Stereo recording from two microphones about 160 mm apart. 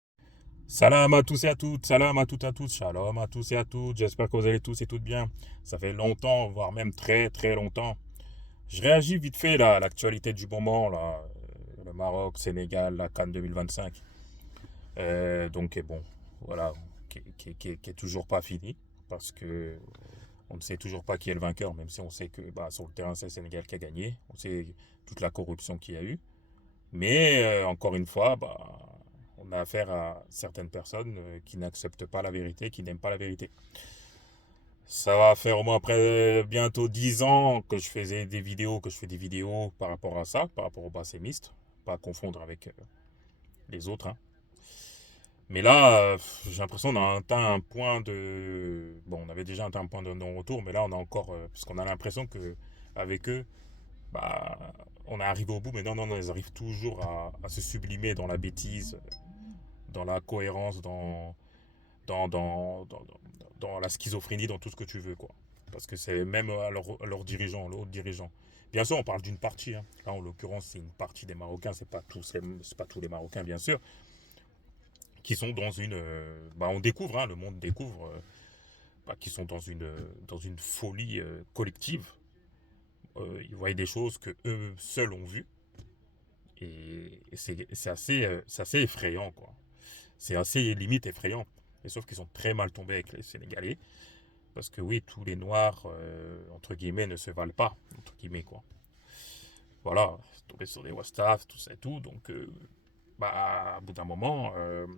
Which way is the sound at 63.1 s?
50° left (ahead or behind).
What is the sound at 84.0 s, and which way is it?
Speech, 55° left (ahead or behind).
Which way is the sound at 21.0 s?
50° left (ahead or behind).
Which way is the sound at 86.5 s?
50° left (ahead or behind).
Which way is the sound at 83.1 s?
50° left (ahead or behind).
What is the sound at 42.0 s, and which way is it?
Speech, 55° left (ahead or behind).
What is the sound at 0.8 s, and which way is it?
Speech, 45° left (ahead or behind).